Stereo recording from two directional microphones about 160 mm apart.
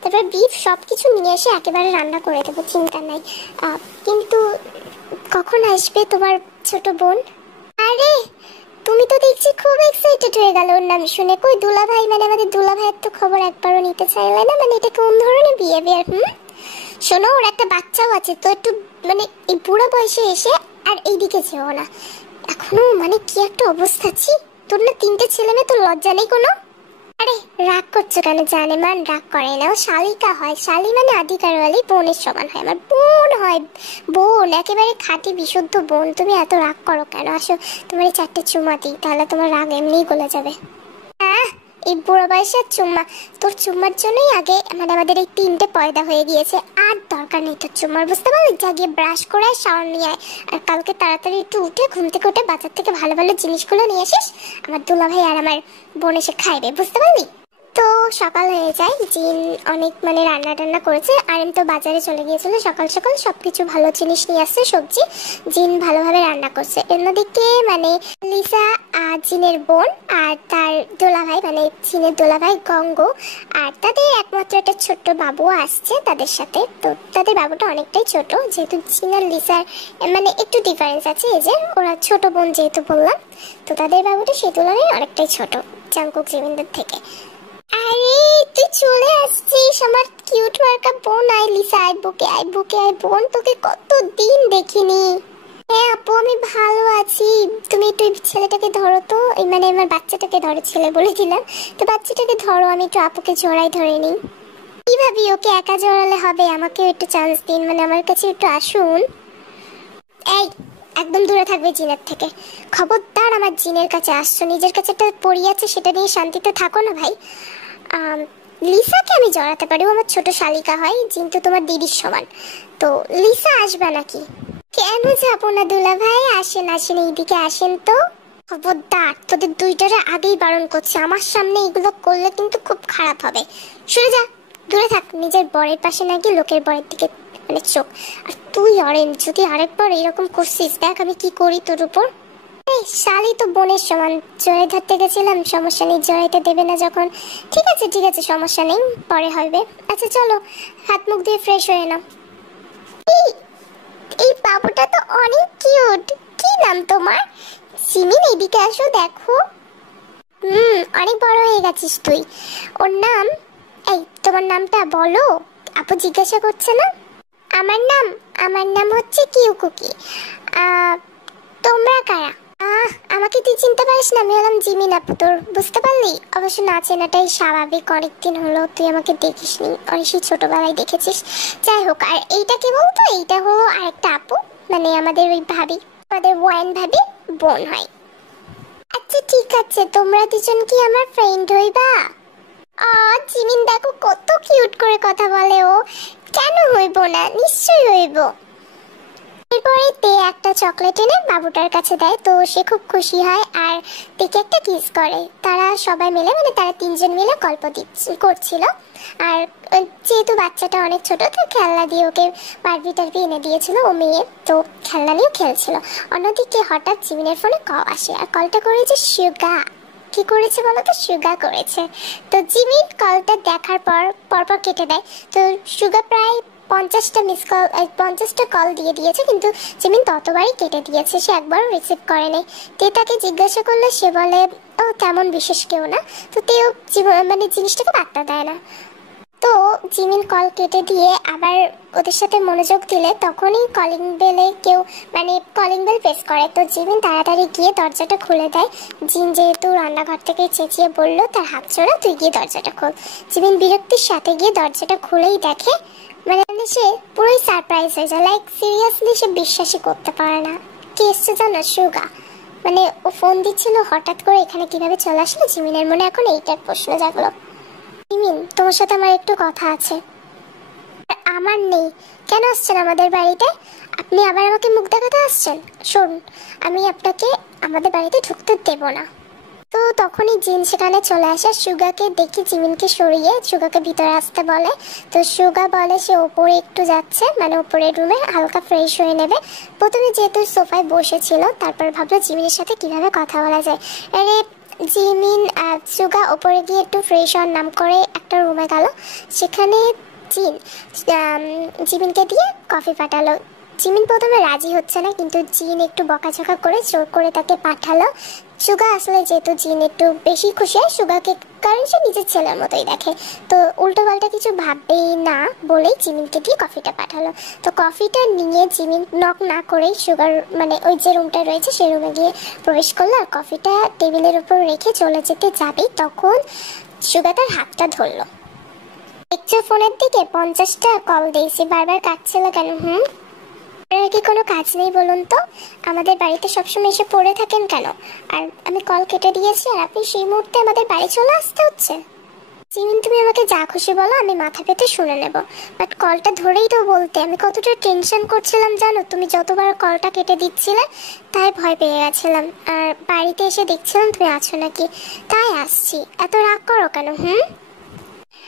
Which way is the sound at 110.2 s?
45° left (ahead or behind).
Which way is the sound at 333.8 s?
40° left (ahead or behind).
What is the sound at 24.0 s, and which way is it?
A child's voice, 40° left (ahead or behind).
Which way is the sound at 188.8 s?
40° left (ahead or behind).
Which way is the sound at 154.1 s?
50° left (ahead or behind).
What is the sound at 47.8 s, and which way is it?
A child's voice, 45° left (ahead or behind).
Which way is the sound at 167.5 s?
40° left (ahead or behind).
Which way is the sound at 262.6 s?
40° left (ahead or behind).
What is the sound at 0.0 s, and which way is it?
A child's voice, 35° left (ahead or behind).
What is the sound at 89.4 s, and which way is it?
Child singing, 30° left (ahead or behind).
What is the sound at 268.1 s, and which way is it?
A child's voice, 35° left (ahead or behind).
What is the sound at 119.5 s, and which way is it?
A child's voice, 45° left (ahead or behind).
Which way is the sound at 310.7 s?
40° left (ahead or behind).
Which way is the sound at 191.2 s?
35° left (ahead or behind).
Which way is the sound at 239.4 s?
35° left (ahead or behind).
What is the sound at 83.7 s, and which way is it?
Child singing, 35° left (ahead or behind).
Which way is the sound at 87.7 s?
40° left (ahead or behind).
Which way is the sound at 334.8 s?
40° left (ahead or behind).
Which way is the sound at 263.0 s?
35° left (ahead or behind).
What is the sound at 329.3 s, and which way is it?
A child's voice, 35° left (ahead or behind).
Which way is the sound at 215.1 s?
35° left (ahead or behind).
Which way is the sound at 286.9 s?
40° left (ahead or behind).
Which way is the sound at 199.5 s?
40° left (ahead or behind).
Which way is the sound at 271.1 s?
40° left (ahead or behind).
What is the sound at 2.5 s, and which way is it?
A child's voice, 30° left (ahead or behind).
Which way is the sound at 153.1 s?
40° left (ahead or behind).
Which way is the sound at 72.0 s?
45° left (ahead or behind).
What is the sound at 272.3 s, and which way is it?
A child's voice, 40° left (ahead or behind).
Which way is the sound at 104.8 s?
45° left (ahead or behind).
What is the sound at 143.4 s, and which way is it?
Speech, 35° left (ahead or behind).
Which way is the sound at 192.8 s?
40° left (ahead or behind).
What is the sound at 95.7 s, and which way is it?
Child singing, 40° left (ahead or behind).